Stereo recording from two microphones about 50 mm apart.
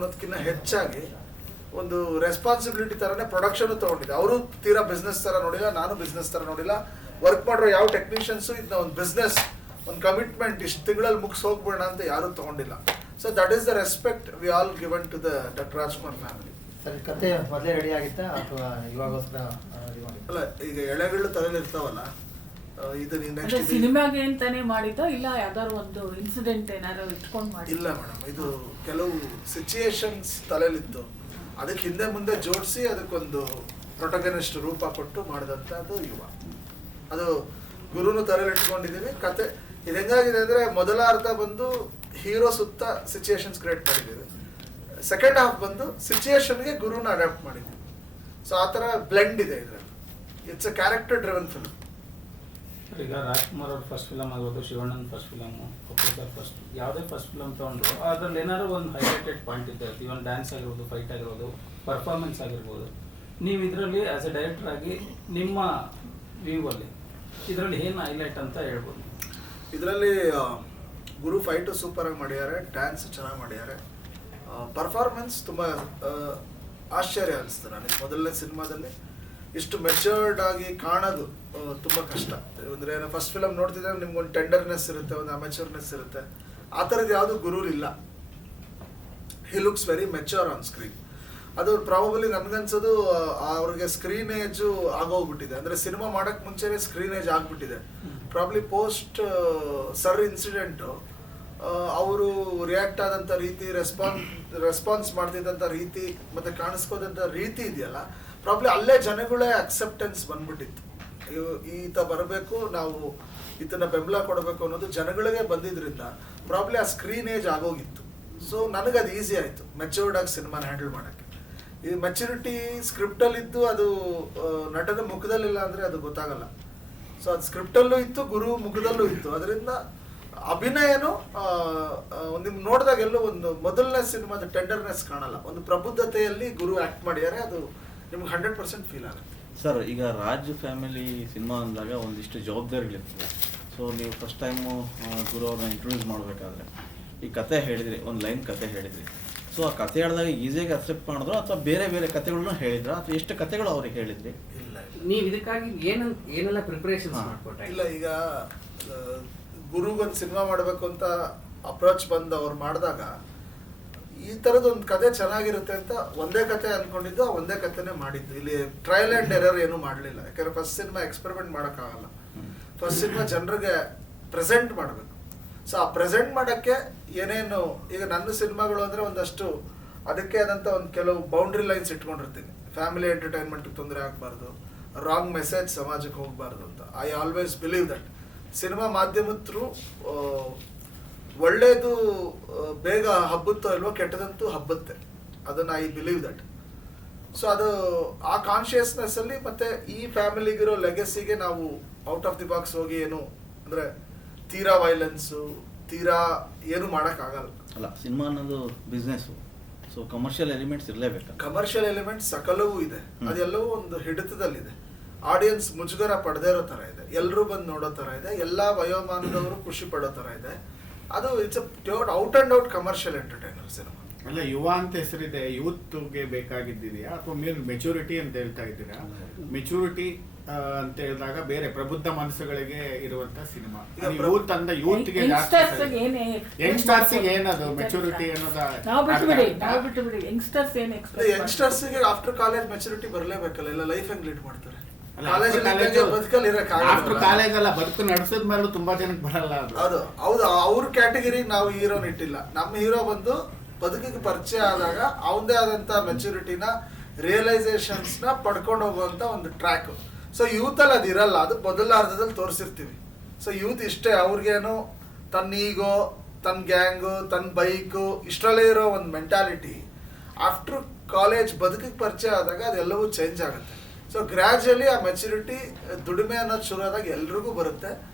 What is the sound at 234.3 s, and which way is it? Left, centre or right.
Speech, right.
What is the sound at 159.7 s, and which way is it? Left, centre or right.
A man's voice, centre.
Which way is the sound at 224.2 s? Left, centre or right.
Right.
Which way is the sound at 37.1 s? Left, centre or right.
Centre.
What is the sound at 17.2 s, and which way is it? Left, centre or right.
Speech, left.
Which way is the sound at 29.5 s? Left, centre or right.
Centre.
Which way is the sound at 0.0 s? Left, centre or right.
Centre.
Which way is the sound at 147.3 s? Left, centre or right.
Centre.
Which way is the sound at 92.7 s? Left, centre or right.
Centre.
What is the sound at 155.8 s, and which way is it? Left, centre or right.
Speech, left.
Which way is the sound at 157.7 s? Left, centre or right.
Centre.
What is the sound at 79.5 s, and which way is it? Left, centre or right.
A man's voice, centre.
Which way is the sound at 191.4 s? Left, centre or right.
Centre.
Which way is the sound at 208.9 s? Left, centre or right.
Centre.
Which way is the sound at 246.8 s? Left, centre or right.
Right.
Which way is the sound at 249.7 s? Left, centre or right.
Centre.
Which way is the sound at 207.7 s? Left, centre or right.
Right.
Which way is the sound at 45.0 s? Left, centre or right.
Centre.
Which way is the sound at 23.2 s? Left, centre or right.
Centre.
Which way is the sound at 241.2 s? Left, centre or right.
Centre.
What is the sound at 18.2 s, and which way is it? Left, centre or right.
Speech, left.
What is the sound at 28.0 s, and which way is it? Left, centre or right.
Speech, right.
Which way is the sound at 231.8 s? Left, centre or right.
Right.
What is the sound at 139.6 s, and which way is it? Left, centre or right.
Speech, centre.